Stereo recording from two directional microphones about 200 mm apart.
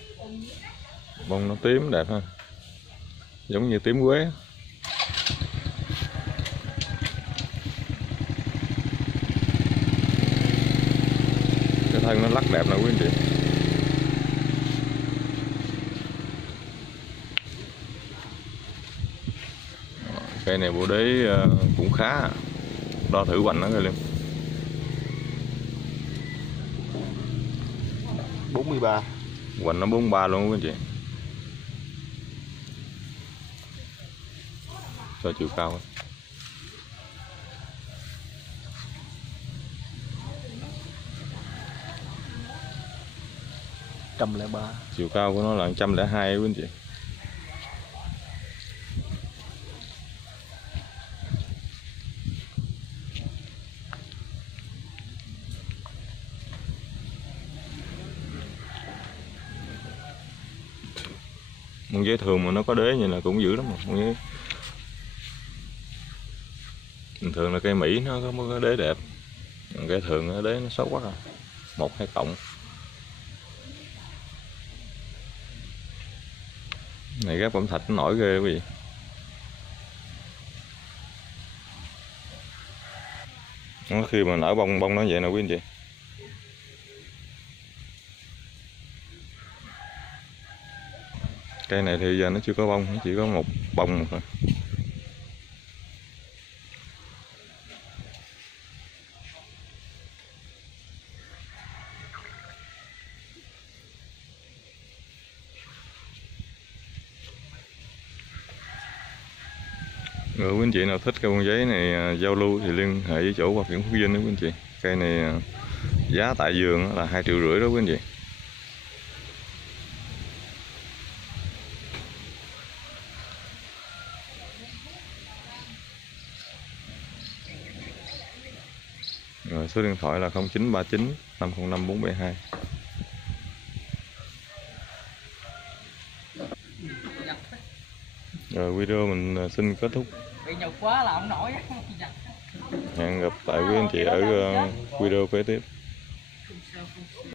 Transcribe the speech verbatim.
Bông nó tím đẹp ha, giống như tím quế. Cái thân nó lắc đẹp nè quý anh chị. Cây này bộ đế cũng khá, đo thử hoành nó coi luôn. bốn mươi ba. Hoành nó bốn mươi ba luôn quý anh chị. Cho chiều cao. một trăm lẻ ba. Chiều cao của nó là một trăm lẻ hai quý anh chị. Con giấy thường mà nó có đế như là cũng dữ lắm mà. Con giấy bình thường là cây Mỹ nó có cái đế đẹp, còn cây thường nó đế nó xấu quá rồi, một hai cộng. Này ghép cẩm thạch nó nổi ghê quý vị. Nó khi mà nở bông bông nó vậy nè quý anh chị. Cây này thì giờ nó chưa có bông, nó chỉ có một bông một thôi. Người quý anh chị nào thích cây bông giấy này giao lưu thì liên hệ với chỗ Hòa Kiển Phúc Vinh đó quý anh chị. Cây này giá tại vườn là hai triệu rưỡi đó quý anh chị. Rồi số điện thoại là không chín ba chín năm không năm bốn bảy hai. Rồi video mình xin kết thúc. Hẹn gặp lại quý anh chị ở video kế tiếp.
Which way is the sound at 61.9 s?
Centre (ahead or behind).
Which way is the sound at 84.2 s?
Centre (ahead or behind).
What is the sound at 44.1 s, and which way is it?
A man's voice, 20° right (ahead or behind).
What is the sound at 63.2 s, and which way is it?
A man's voice, centre (ahead or behind).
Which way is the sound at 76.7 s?
Centre (ahead or behind).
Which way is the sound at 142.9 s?
Centre (ahead or behind).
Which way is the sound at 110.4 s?
Centre (ahead or behind).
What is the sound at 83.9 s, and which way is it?
Speech, centre (ahead or behind).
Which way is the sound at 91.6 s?
Centre (ahead or behind).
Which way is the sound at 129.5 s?
Centre (ahead or behind).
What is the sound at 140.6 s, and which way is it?
Speech, 50° right (ahead or behind).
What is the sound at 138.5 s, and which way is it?
Speech, centre (ahead or behind).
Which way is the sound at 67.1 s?
5° left (ahead or behind).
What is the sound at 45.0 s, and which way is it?
Speech, centre (ahead or behind).